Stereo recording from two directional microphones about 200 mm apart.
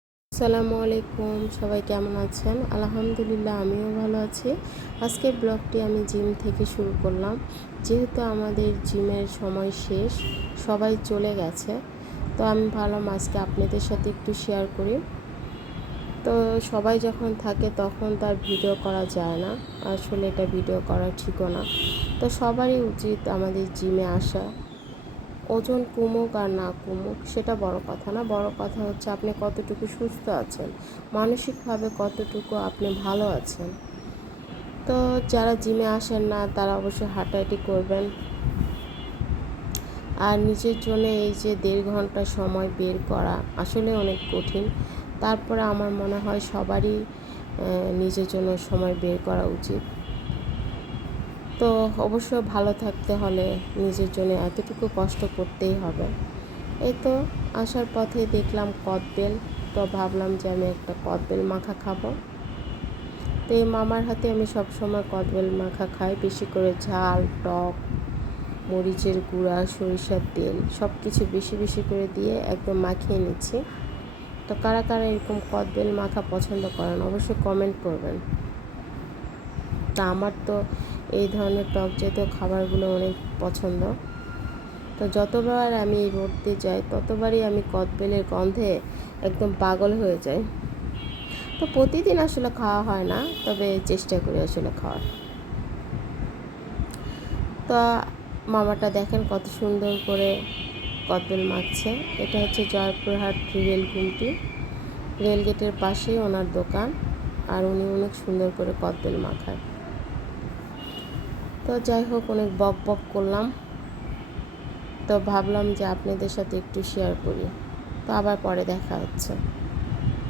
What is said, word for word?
আসসালামু আলাইকুম, সবাই কেমন আছেন? আলহামদুলিল্লাহ আমিও ভালো আছি। আজকে ব্লগটি আমি জিম থেকে শুরু করলাম। যেহেতু আমাদের জিমের সময় শেষ, সবাই চলে গেছে, তো আমি ভাবলাম আজকে আপনাদের সাথে একটু শেয়ার করি। তো সবাই যখন থাকে তখন তার ভিডিও করা যায় না, আসলে এটা ভিডিও করা ঠিকও না। তো সবারই উচিত আমাদের জিমে আসা। ওজন কমুক আর না কমুক সেটা বড় কথা না, বড় কথা হচ্ছে আপনি কতটুকু সুস্থ আছেন, মানসিকভাবে কতটুকু আপনি ভালো আছেন। তো যারা জিমে আসেন না তারা অবশ্যই হাঁটাহাঁটি করবেন, আর নিজের জন্য এই যে দেড় ঘন্টা সময় বের করা আসলে অনেক কঠিন। তারপরে আমার মনে হয় সবারই নিজের জন্য সময় বের করা উচিত। তো অবশ্য ভালো থাকতে হলে নিজের জন্য এতটুকু কষ্ট করতেই হবে। এই তো আসার পথে দেখলাম কদবেল, তো ভাবলাম যে আমি একটা কদবেল মাখা খাবো। তো এই মামার হাতে আমি সবসময় কদবেল মাখা খাই, বেশি করে ঝাল, টক, মরিচের গুঁড়া, সরিষার তেল সব কিছু বেশি বেশি করে দিয়ে একদম মাখিয়ে নিচ্ছি। তো কারা কারা এরকম কদবেল মাখা পছন্দ করেন অবশ্যই কমেন্ট করবেন। তা আমার তো এই ধরনের টক জাতীয় খাবারগুলো অনেক পছন্দ। তো যতবার আমি এই রোডতে যাই ততবারই আমি কদবেলের গন্ধে একদম পাগল হয়ে যাই। তো প্রতিদিন আসলে খাওয়া হয় না, তবে চেষ্টা করি আসলে খাওয়ার। তো মামাটা দেখেন কত সুন্দর করে কদবেল মাখছে। এটা হচ্ছে জয়পুরহাট রেল গুমটি, রেলগেটের পাশেই ওনার দোকান, আর উনি অনেক সুন্দর করে কদবেল মাখায়। তো যাই হোক, অনেক বক বক করলাম, তো ভাবলাম যে আপনাদের সাথে একটু শেয়ার করি। তো আবার পরে দেখা হচ্ছে।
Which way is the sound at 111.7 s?
15° right (ahead or behind).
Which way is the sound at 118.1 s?
15° right (ahead or behind).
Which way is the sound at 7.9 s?
15° right (ahead or behind).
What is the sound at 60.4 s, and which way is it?
Speech, 15° right (ahead or behind).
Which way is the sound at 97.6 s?
15° right (ahead or behind).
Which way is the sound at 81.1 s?
15° right (ahead or behind).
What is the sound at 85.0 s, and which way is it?
Speech, 10° right (ahead or behind).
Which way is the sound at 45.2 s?
15° right (ahead or behind).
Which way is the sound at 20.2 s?
15° right (ahead or behind).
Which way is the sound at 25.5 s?
15° right (ahead or behind).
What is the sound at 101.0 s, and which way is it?
A woman's voice, 15° right (ahead or behind).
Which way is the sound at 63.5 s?
15° right (ahead or behind).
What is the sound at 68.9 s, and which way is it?
Speech, 10° right (ahead or behind).